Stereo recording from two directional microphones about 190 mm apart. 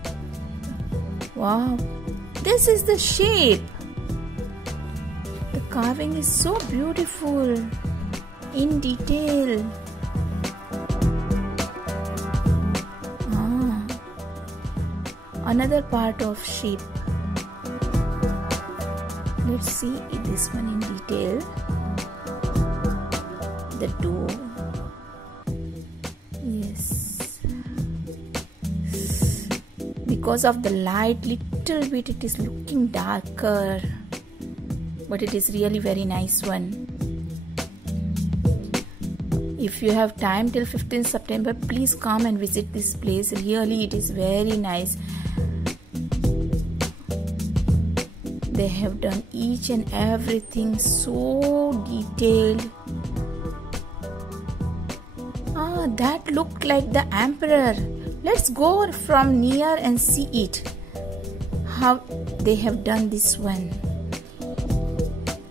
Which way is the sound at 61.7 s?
15° right (ahead or behind).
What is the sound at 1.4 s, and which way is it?
Speech, 15° right (ahead or behind).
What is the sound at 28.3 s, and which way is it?
Music, centre (ahead or behind).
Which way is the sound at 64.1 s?
Centre (ahead or behind).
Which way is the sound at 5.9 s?
10° right (ahead or behind).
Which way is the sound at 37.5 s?
Centre (ahead or behind).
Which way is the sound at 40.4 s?
5° right (ahead or behind).